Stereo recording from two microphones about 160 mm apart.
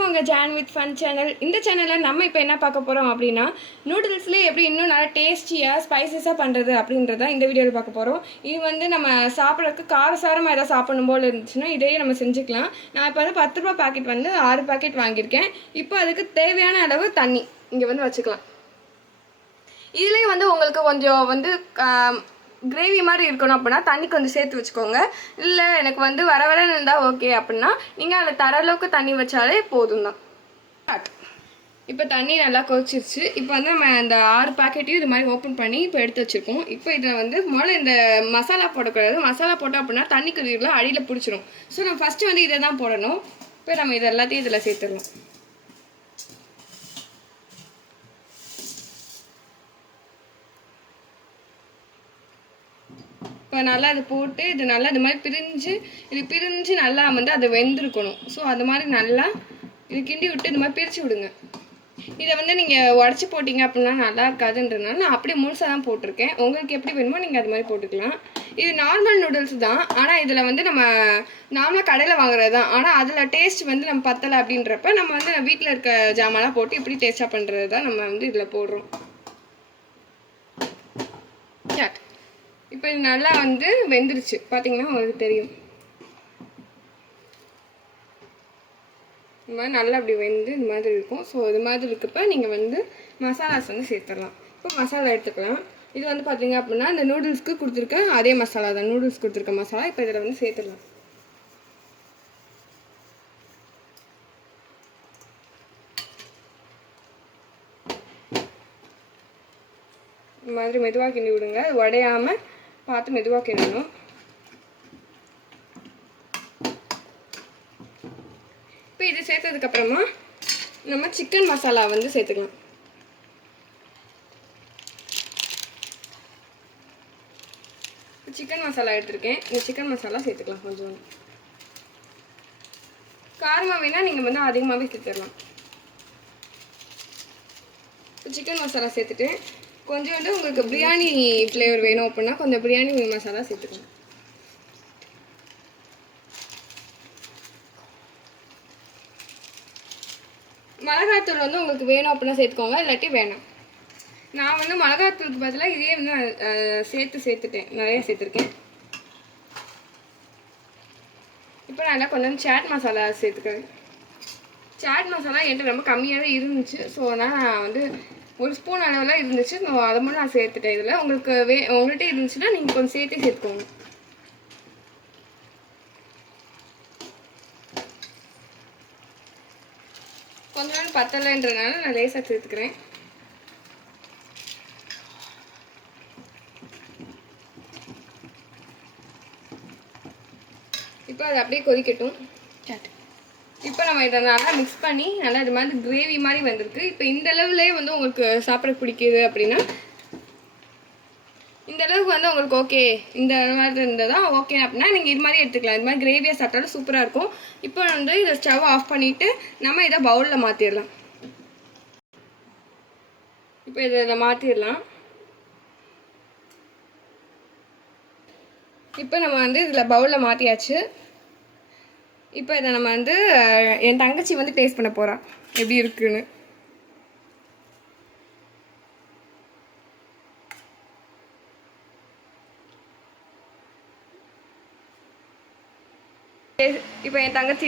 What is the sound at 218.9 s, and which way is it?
A woman's voice, 30° left (ahead or behind).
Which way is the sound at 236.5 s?
5° left (ahead or behind).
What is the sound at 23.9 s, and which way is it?
Speech, 20° left (ahead or behind).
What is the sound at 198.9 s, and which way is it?
Speech, 55° left (ahead or behind).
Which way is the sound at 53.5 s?
65° left (ahead or behind).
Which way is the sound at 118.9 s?
85° left.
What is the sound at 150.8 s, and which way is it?
A woman's voice, 75° left (ahead or behind).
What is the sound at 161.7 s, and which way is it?
Speech, 80° left.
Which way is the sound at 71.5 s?
65° left (ahead or behind).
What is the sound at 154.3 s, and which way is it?
A woman's voice, 90° left.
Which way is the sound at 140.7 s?
60° left (ahead or behind).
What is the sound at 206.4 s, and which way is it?
Speech, 65° left (ahead or behind).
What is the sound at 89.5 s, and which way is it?
A woman's voice, 80° left.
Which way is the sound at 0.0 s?
35° left (ahead or behind).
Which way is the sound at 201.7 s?
50° left (ahead or behind).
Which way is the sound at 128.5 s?
90° left.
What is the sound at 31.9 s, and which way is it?
A woman's voice, 45° left (ahead or behind).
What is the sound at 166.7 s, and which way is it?
A woman's voice, 90° left.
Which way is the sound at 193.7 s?
90° left.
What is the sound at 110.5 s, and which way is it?
A woman's voice, 90° left.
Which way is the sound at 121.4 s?
45° left (ahead or behind).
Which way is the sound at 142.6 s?
55° left (ahead or behind).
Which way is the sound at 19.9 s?
25° left (ahead or behind).